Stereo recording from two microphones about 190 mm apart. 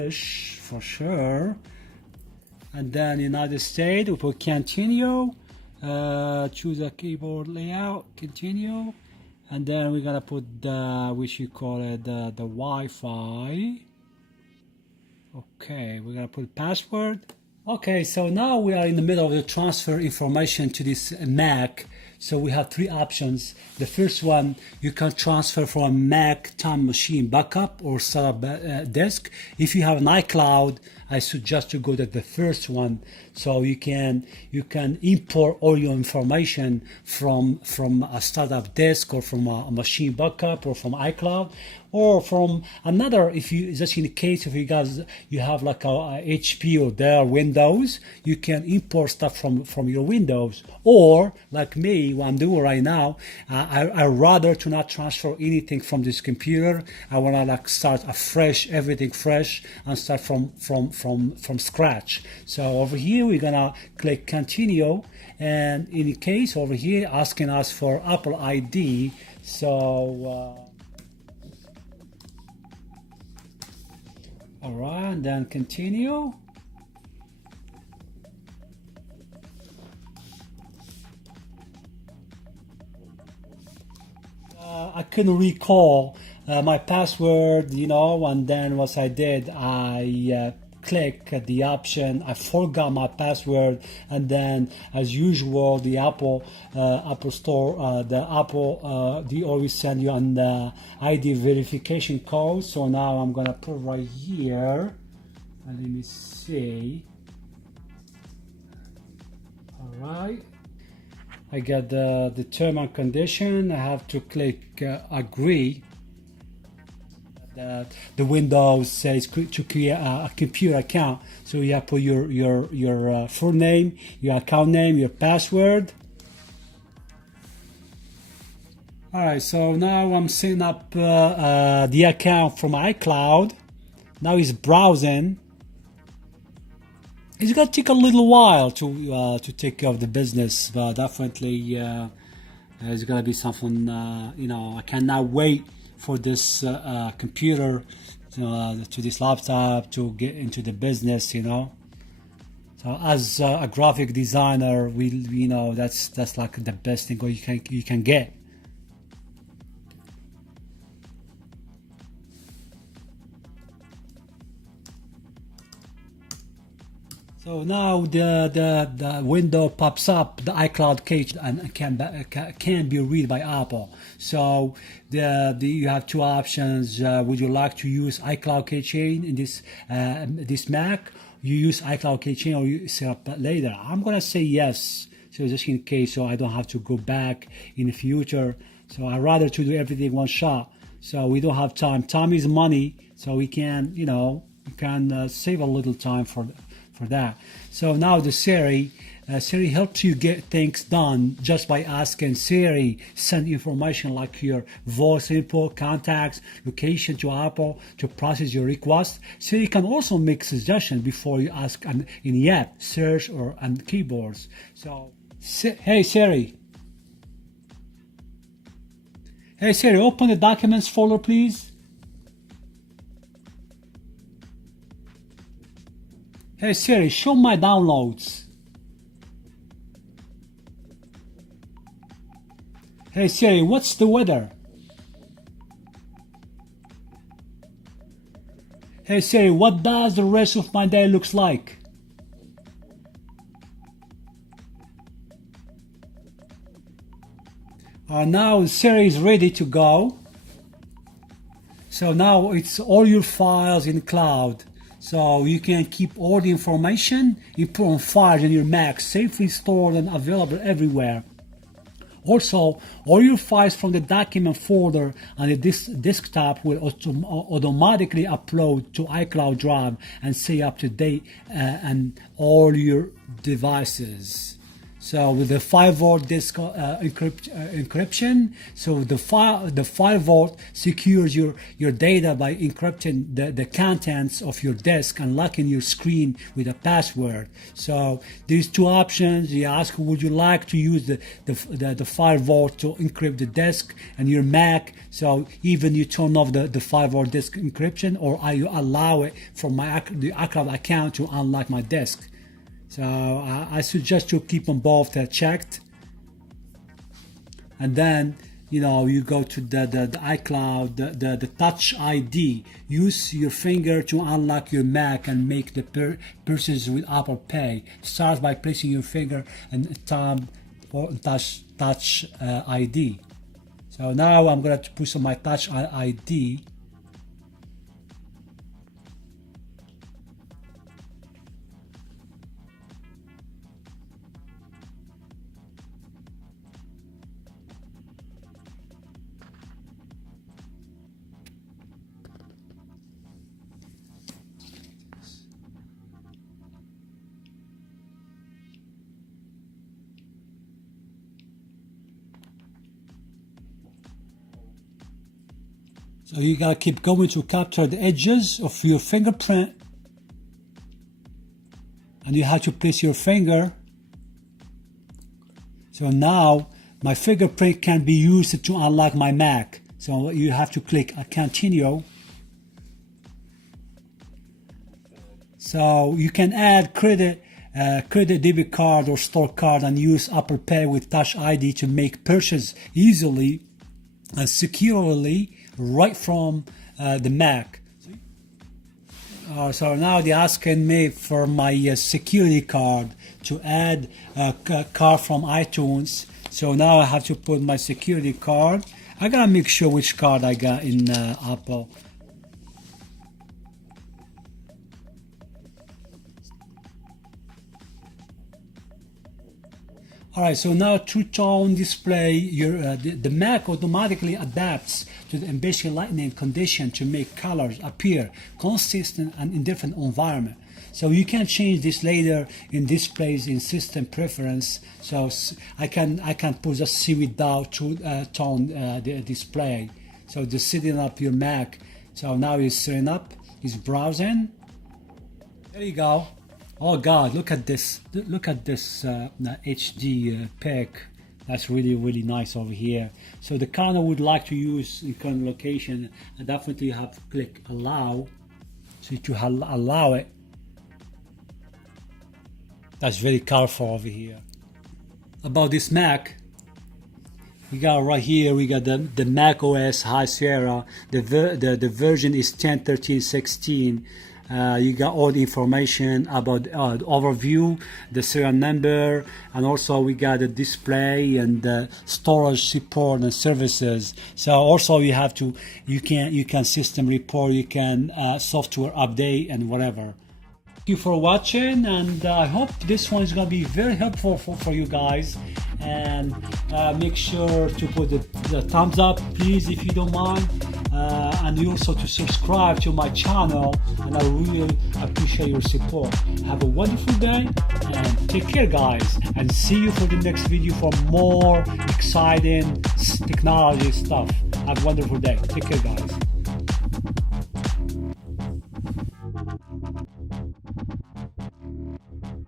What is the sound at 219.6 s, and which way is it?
Speech, 50° left (ahead or behind).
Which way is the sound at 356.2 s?
35° left (ahead or behind).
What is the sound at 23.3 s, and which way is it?
Speech, 45° left (ahead or behind).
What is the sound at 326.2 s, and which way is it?
Speech, 65° left (ahead or behind).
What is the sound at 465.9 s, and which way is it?
Speech, 15° left (ahead or behind).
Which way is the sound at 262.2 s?
50° left (ahead or behind).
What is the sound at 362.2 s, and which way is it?
Speech, 40° left (ahead or behind).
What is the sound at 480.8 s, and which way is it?
Speech, 30° left (ahead or behind).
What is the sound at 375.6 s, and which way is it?
Speech, 50° left (ahead or behind).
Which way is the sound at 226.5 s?
50° left (ahead or behind).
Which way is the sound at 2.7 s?
60° left (ahead or behind).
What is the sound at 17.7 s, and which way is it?
Speech, 45° left (ahead or behind).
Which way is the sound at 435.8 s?
60° left (ahead or behind).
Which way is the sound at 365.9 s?
35° left (ahead or behind).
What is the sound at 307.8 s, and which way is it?
Speech, 50° left (ahead or behind).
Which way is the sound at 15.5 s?
30° left (ahead or behind).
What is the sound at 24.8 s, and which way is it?
Speech, 65° left (ahead or behind).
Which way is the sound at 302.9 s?
50° left (ahead or behind).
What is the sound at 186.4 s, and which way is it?
Speech, 45° left (ahead or behind).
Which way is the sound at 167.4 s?
35° left (ahead or behind).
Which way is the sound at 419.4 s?
50° left (ahead or behind).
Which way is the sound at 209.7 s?
50° left (ahead or behind).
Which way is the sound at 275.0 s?
55° left (ahead or behind).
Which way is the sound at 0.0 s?
50° left (ahead or behind).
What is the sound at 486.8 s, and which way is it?
Music, centre (ahead or behind).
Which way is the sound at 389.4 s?
50° left (ahead or behind).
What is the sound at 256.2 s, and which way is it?
Speech, 55° left (ahead or behind).